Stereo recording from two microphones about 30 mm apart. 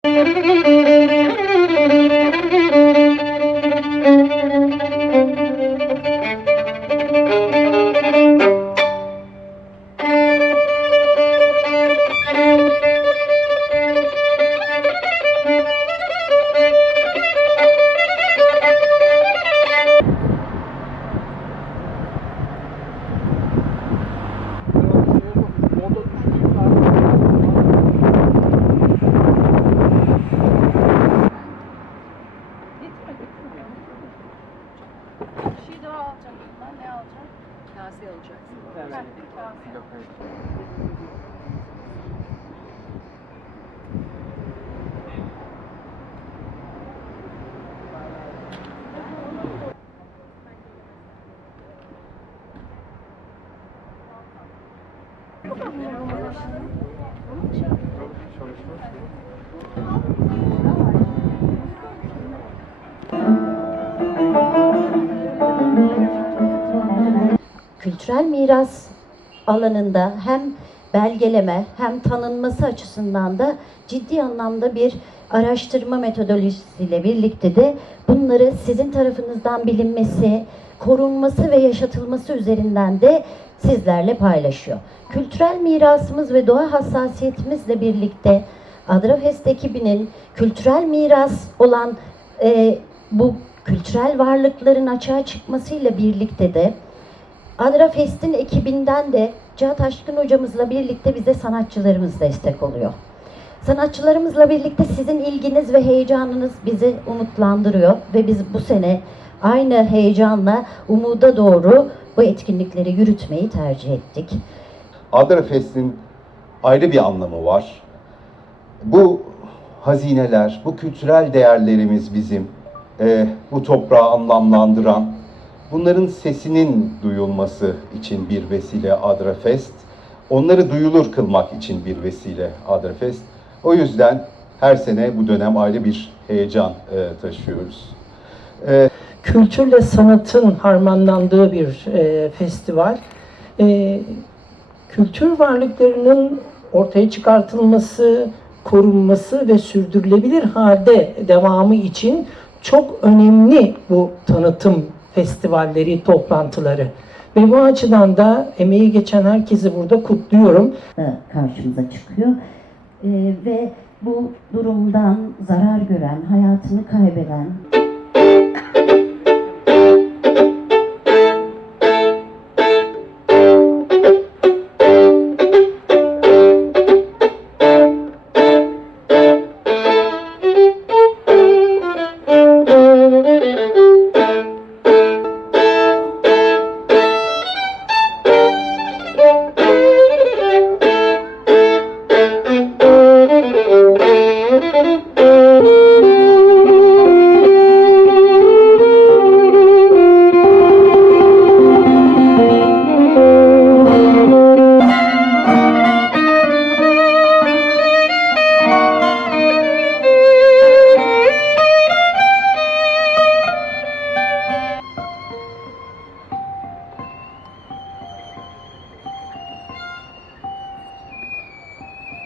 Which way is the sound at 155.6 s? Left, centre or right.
Centre.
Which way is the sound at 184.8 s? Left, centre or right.
Centre.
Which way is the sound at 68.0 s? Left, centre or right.
Centre.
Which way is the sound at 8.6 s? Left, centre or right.
Centre.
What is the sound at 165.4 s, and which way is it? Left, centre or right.
A woman's voice, left.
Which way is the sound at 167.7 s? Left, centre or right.
Centre.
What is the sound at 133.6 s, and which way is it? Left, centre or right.
A man's voice, centre.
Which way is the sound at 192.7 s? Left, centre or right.
Centre.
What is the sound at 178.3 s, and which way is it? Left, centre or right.
Music, centre.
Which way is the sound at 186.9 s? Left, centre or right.
Centre.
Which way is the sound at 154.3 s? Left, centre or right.
Centre.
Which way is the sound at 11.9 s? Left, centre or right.
Centre.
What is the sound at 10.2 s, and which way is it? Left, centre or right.
Violin, centre.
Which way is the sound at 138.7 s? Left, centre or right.
Centre.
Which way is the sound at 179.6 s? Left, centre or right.
Centre.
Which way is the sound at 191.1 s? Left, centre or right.
Centre.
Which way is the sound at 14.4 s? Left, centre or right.
Centre.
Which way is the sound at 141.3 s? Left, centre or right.
Centre.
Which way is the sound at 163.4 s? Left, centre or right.
Left.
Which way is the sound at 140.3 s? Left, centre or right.
Left.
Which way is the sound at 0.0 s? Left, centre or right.
Centre.